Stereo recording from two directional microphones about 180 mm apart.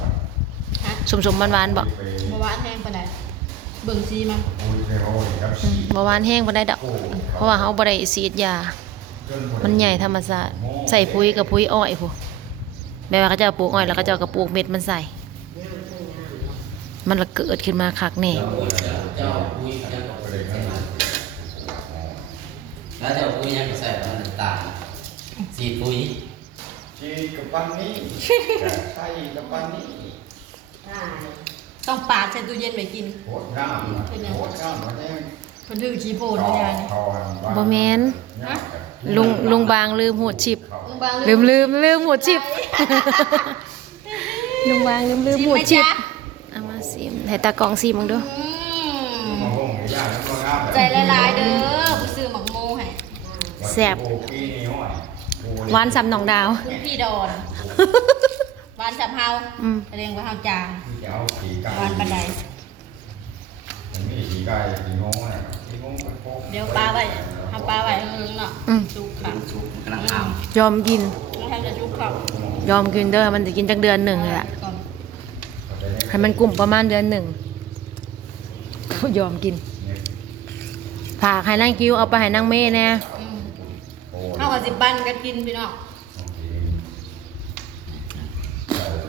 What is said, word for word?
สมๆหวานๆบ่บ่หวานแห้งปานใดเบิ่งสีมันบ่หวานแห้งปานใดดอกเพราะว่าเฮาบ่ได้ฉีดยามันใหญ่ธรรมชาติใส่ปุ๋ยกับปุ๋ยอ้อยพุแม่ว่าเขาจะปลูกอ้อยแล้วก็จะกระปลูกเม็ดมันใส่มันละเกิดขึ้นมาคักแน่แล้วจะปุ๋ยยังก็ใส่น้ำตาลสีปุ๋ยสีกับปันนี้ใส่กับปันนี้ต้องปาดใส่ตู้เย็นไปกินโคตรงามโคตรงามวันนี้คนถือขี้โพดนะยายบ่แม่นลุงลุงบางลืมหัวชิบลืมลืมลืมหัวชิบลุงบางลืมลืมหัวชิบเอามาซิมให้ตากล่องซิมมึงดูใจละลายเด้อผู้ซื้อหมักโมให้แซ่บหวานซ้ำหนองดาวพี่ดอนหวานซ้ำเฮาเรียงว่าเฮาจางหวานปานใดเดี๋ยวปลาไว้ทำปลาไว้มึงเนาะจุกค่ะกำลังทำยอมกินทำจะจุกค่ะยอมกินเด้อมันจะกินจากเดือนหนึ่งเลยอะให้มันกลุ่มประมาณเดือนหนึ่งยอมกินฝากให้นั่งกิ้วเอาไปให้นั่งเม่แน่เข้ากับสิบบันกันกินพี่น้อง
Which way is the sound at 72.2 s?
15° left (ahead or behind).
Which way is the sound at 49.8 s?
20° left (ahead or behind).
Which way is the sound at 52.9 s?
15° left (ahead or behind).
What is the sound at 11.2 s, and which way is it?
Speech, 10° right (ahead or behind).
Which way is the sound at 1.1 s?
5° right (ahead or behind).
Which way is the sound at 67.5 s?
5° left (ahead or behind).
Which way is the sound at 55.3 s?
25° left (ahead or behind).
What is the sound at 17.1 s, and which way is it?
Speech, centre (ahead or behind).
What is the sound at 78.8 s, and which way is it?
Speech, 25° left (ahead or behind).